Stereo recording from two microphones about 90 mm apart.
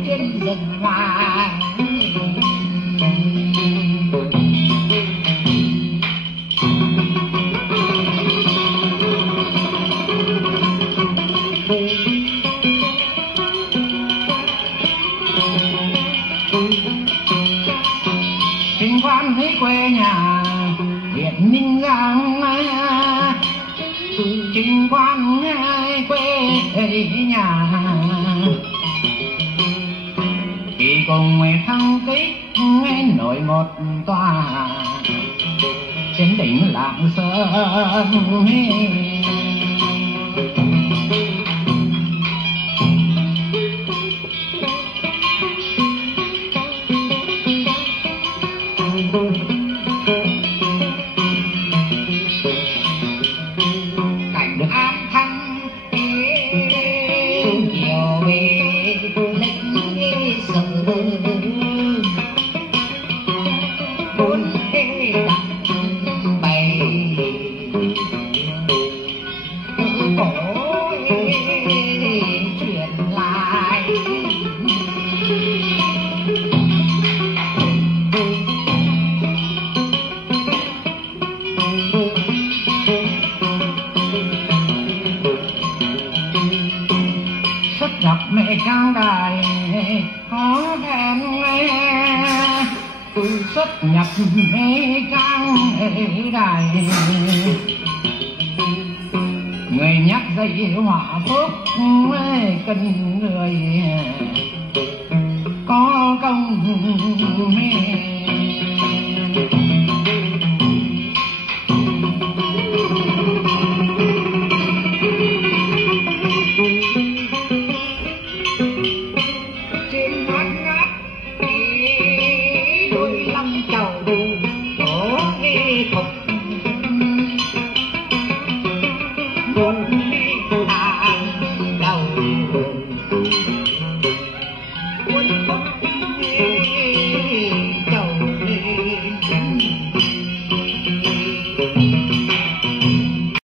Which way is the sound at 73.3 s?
15° right (ahead or behind).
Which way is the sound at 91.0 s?
30° right (ahead or behind).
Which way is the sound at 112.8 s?
20° right (ahead or behind).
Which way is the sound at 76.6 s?
20° right (ahead or behind).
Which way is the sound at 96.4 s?
35° right (ahead or behind).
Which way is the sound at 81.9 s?
20° right (ahead or behind).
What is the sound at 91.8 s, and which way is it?
Music, 20° right (ahead or behind).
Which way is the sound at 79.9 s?
20° right (ahead or behind).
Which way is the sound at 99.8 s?
5° right (ahead or behind).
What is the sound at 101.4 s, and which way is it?
Music, 15° right (ahead or behind).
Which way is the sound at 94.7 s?
25° right (ahead or behind).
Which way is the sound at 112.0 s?
5° right (ahead or behind).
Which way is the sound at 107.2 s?
20° right (ahead or behind).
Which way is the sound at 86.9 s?
20° right (ahead or behind).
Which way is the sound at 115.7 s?
Centre (ahead or behind).